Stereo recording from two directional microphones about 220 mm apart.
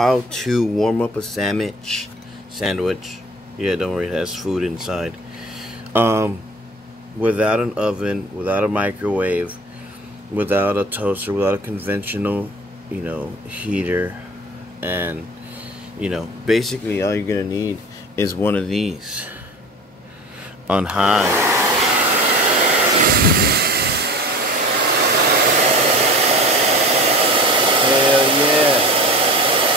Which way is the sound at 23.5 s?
45° right (ahead or behind).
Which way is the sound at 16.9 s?
10° left (ahead or behind).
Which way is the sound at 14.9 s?
10° right (ahead or behind).